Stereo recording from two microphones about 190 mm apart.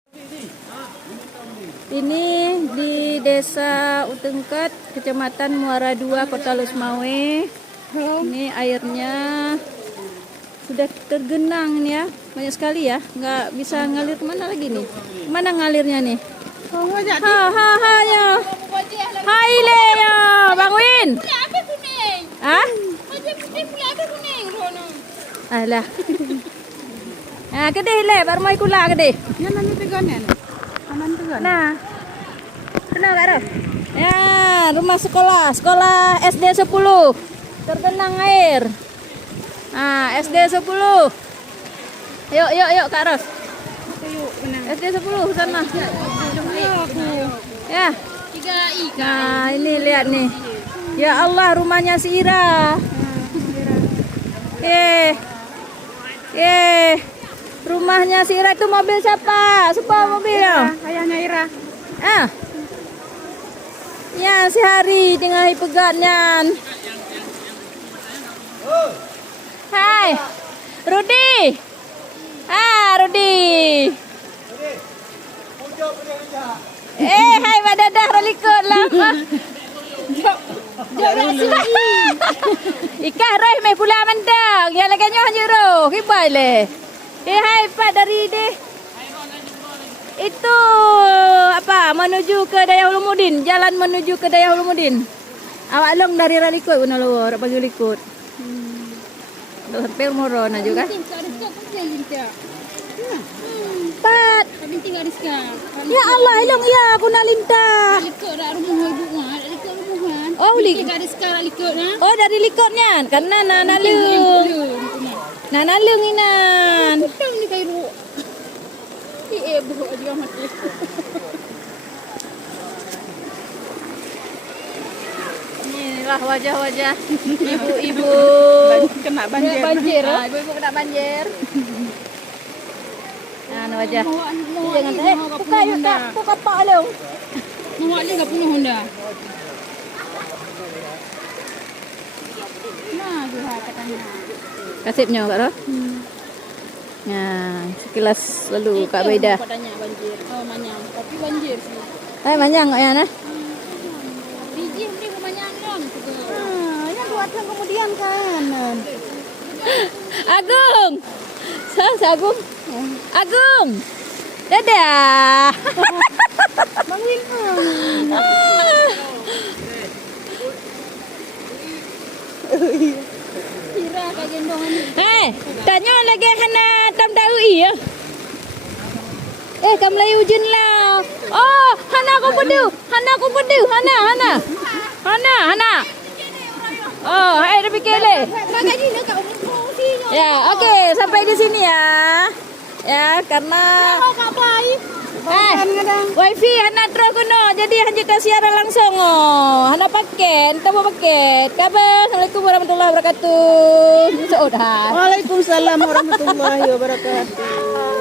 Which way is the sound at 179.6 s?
25° left (ahead or behind).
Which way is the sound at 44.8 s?
10° left (ahead or behind).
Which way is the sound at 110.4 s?
35° left (ahead or behind).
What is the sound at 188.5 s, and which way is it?
Speech, 40° left (ahead or behind).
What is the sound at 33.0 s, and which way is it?
Speech, 25° left (ahead or behind).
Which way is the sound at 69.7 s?
10° left (ahead or behind).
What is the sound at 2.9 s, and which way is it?
Music, 15° left (ahead or behind).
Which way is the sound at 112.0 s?
35° left (ahead or behind).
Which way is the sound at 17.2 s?
5° left (ahead or behind).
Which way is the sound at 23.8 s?
Centre (ahead or behind).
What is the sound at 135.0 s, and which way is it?
Speech, 20° right (ahead or behind).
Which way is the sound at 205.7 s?
20° left (ahead or behind).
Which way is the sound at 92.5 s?
5° right (ahead or behind).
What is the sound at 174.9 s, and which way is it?
Speech, 30° left (ahead or behind).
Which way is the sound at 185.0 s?
10° right (ahead or behind).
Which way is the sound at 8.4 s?
5° left (ahead or behind).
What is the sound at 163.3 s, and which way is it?
Speech, 45° left (ahead or behind).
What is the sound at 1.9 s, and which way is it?
Speech, 20° left (ahead or behind).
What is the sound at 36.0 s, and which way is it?
Speech, 15° left (ahead or behind).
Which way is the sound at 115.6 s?
30° left (ahead or behind).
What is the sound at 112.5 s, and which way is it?
Speech, 25° left (ahead or behind).